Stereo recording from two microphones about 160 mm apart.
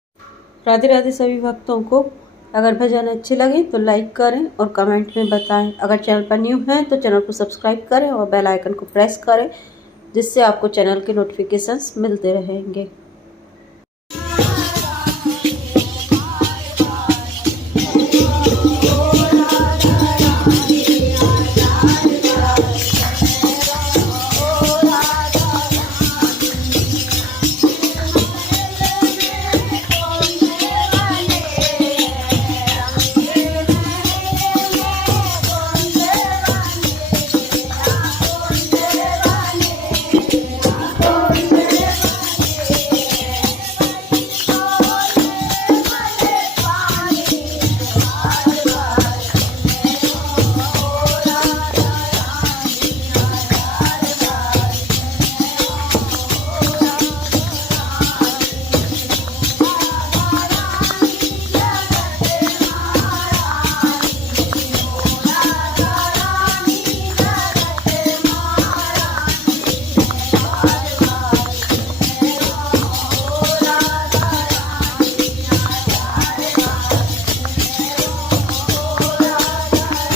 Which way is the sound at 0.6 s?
40° left (ahead or behind).